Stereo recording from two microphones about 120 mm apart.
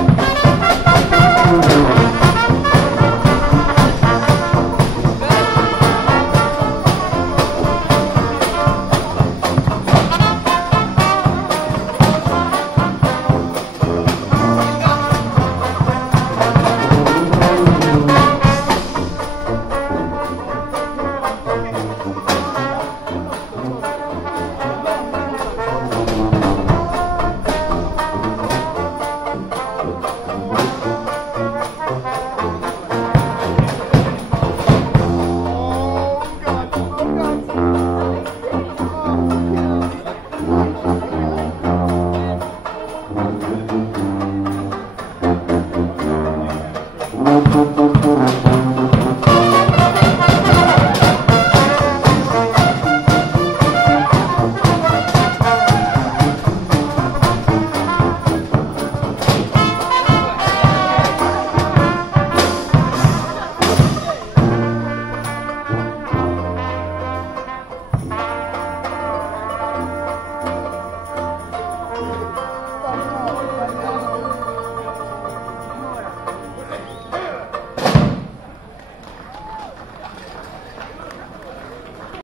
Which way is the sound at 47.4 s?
40° left (ahead or behind).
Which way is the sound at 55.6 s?
25° left (ahead or behind).